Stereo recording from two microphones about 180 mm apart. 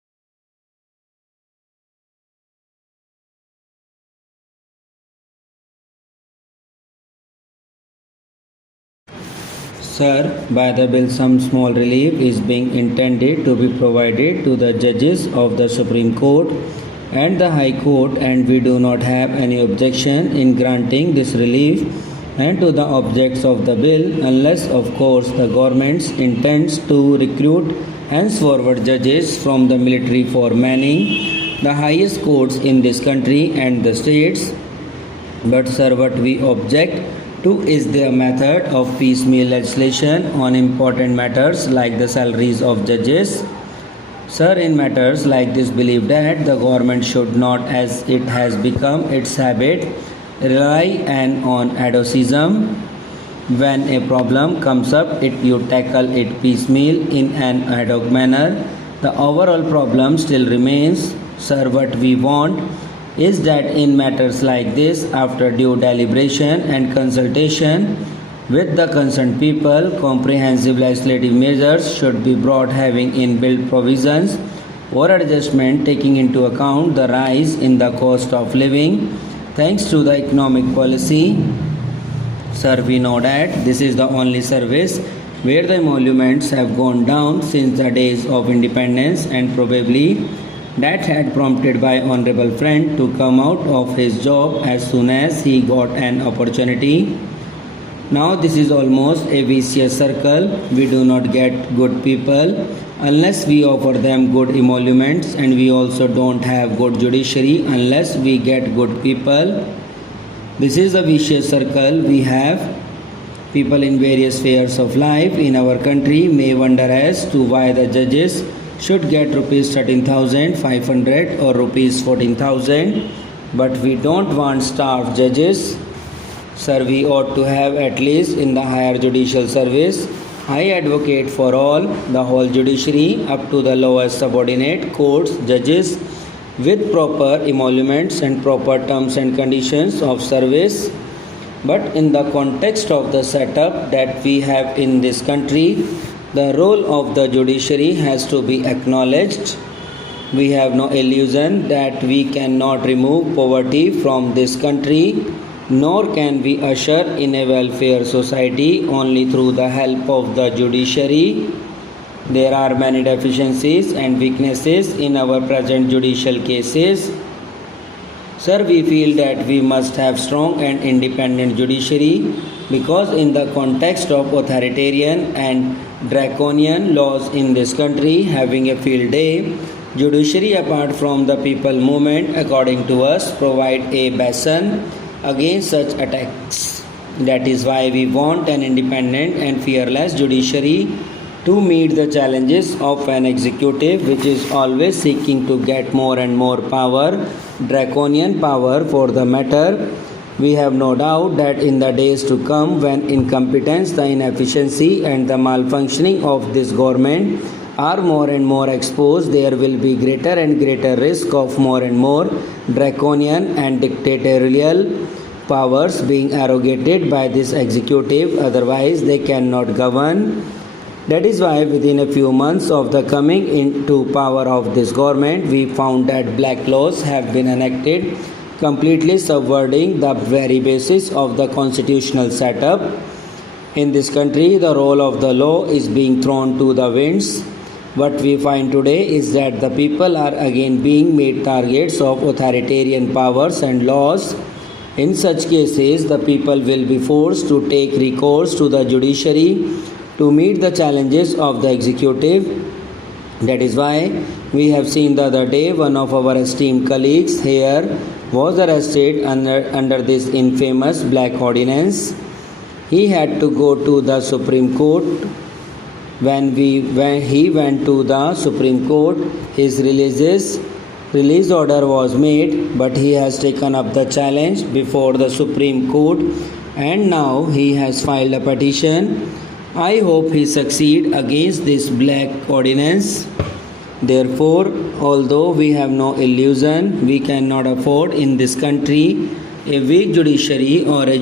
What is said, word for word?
Sir, by the bill some small relief is being intended to be provided to the judges of the Supreme Court and the High Court, and we do not have any objection in granting this relief and to the objects of the bill, unless of course the government intends to recruit henceforward judges from the military for manning the highest courts in this country and the states. But sir, what we object to is their method of piecemeal legislation on important matters like the salaries of judges. Sir, in matters like this, believe that the government should not, as it has become its habit, rely on advocism. When a problem comes up, it you tackle it piecemeal in an ad hoc manner. The overall problem still remains. Sir, what we want is that in matters like this, after due deliberation and consultation with the concerned people, comprehensive legislative measures should be brought having inbuilt provisions or adjustment taking into account the rise in the cost of living thanks to the economic policy. Sir, we know that this is the only service where the emoluments have gone down since the days of independence, and probably that had prompted my honorable friend to come out of his job as soon as he got an opportunity. Now this is almost a vicious circle. We do not get good people unless we offer them good emoluments, and we also don't have good judiciary unless we get good people. This is the vicious circle we have. People in various spheres of life in our country may wonder as to why the judges should get rupees thirteen thousand five hundred or rupees fourteen thousand, but we don't want staff judges. Sir, we ought to have at least in the higher judicial service high advocate for all, the whole judiciary up to the lowest subordinate courts, judges with proper emoluments and proper terms and conditions of service. But in the context of the setup that we have in this country, the role of the judiciary has to be acknowledged. We have no illusion that we cannot remove poverty from this country, nor can we usher in a welfare society only through the help of the judiciary. There are many deficiencies and weaknesses in our present judicial cases. Sir, we feel that we must have strong and independent judiciary, because in the context of authoritarian and draconian laws in this country having a field day, judiciary apart from the people movement, according to us, provide a basin against such attacks. That is why we want an independent and fearless judiciary to meet the challenges of an executive which is always seeking to get more and more power, draconian power for the matter. We have no doubt that in the days to come, when incompetence, the inefficiency and the malfunctioning of this government are more and more exposed, there will be greater and greater risk of more and more draconian and dictatorial powers being arrogated by this executive, otherwise they cannot govern. That is why within a few months of the coming into power of this government, we found that black laws have been enacted, completely subverting the very basis of the constitutional setup. In this country, the role of the law is being thrown to the winds. What we find today is that the people are again being made targets of authoritarian powers and laws. In such cases, the people will be forced to take recourse to the judiciary to meet the challenges of the executive. That is why we have seen the other day one of our esteemed colleagues here was arrested under, under this infamous black ordinance. He had to go to the Supreme Court. When we when he went to the Supreme Court, his releases release order was made, but he has taken up the challenge before the Supreme Court, and now he has filed a petition. I hope he succeed against this black ordinance. Therefore, although we have no illusion, we cannot afford in this country a weak judiciary or a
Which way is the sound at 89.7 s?
40° left (ahead or behind).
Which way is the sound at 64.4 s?
30° left (ahead or behind).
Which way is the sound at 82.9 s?
40° left (ahead or behind).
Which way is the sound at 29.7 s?
35° left (ahead or behind).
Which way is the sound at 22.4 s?
25° left (ahead or behind).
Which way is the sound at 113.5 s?
40° left (ahead or behind).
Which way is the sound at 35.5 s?
35° left (ahead or behind).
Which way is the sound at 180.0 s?
40° left (ahead or behind).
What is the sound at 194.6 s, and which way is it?
Speech, 30° left (ahead or behind).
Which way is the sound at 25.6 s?
30° left (ahead or behind).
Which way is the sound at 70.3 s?
35° left (ahead or behind).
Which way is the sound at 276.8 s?
30° left (ahead or behind).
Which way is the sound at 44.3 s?
35° left (ahead or behind).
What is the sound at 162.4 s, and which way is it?
Speech, 40° left (ahead or behind).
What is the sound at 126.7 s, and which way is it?
A man's voice, 35° left (ahead or behind).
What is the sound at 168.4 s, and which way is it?
Speech, 35° left (ahead or behind).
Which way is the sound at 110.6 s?
40° left (ahead or behind).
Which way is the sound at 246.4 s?
25° left (ahead or behind).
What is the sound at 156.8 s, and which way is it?
Speech, 35° left (ahead or behind).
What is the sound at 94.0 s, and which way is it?
A man's voice, 40° left (ahead or behind).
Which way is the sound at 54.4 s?
30° left (ahead or behind).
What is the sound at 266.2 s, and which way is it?
A man's voice, 25° left (ahead or behind).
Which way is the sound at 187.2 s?
40° left (ahead or behind).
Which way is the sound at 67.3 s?
35° left (ahead or behind).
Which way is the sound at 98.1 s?
40° left (ahead or behind).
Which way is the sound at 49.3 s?
35° left (ahead or behind).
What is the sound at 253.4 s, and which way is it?
A man's voice, 25° left (ahead or behind).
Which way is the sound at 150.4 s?
40° left (ahead or behind).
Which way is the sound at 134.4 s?
35° left (ahead or behind).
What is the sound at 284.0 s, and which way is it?
A man's voice, 30° left (ahead or behind).